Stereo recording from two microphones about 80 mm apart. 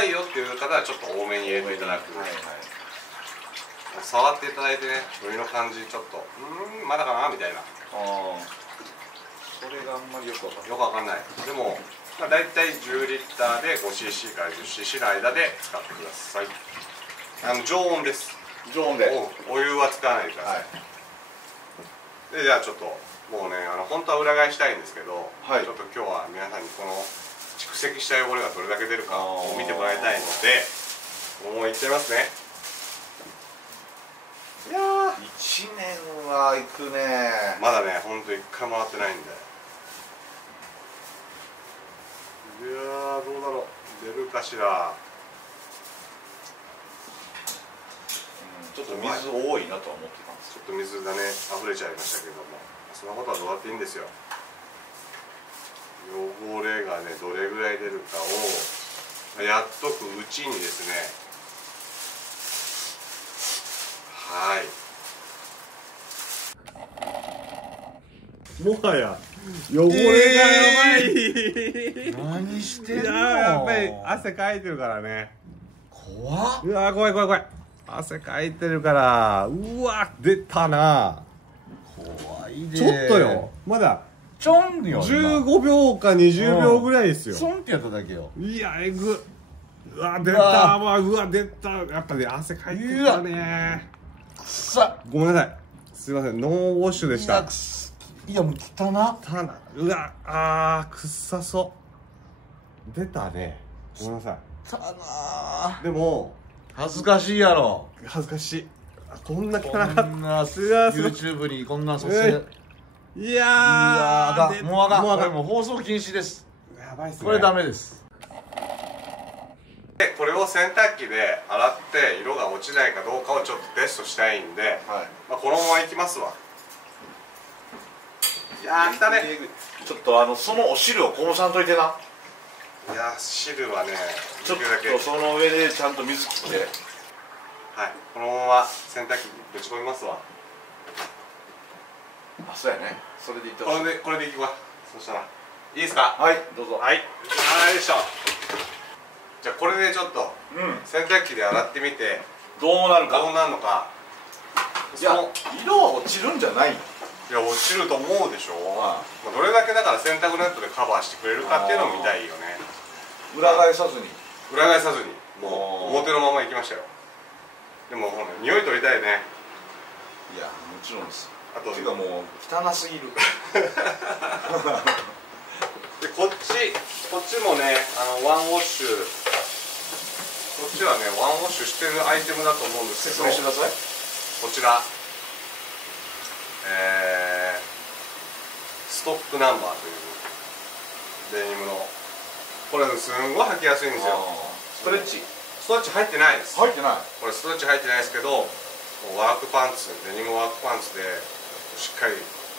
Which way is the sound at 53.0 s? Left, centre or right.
Centre.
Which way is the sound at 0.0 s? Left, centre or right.
Centre.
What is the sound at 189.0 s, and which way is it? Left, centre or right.
Speech, centre.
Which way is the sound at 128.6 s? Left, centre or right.
Centre.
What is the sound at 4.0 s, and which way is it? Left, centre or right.
Speech, centre.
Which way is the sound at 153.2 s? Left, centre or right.
Centre.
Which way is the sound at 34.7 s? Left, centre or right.
Centre.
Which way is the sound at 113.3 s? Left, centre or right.
Right.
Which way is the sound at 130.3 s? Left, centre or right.
Right.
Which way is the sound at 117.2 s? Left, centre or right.
Centre.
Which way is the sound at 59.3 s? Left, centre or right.
Centre.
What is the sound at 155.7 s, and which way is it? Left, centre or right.
Speech, right.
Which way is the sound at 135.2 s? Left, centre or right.
Centre.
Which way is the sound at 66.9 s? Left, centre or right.
Centre.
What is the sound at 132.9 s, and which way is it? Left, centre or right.
Speech, centre.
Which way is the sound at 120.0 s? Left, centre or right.
Centre.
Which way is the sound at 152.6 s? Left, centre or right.
Right.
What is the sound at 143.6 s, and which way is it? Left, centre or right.
Speech, centre.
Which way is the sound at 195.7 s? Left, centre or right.
Centre.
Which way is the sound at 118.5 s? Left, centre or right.
Centre.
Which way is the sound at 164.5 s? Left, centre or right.
Centre.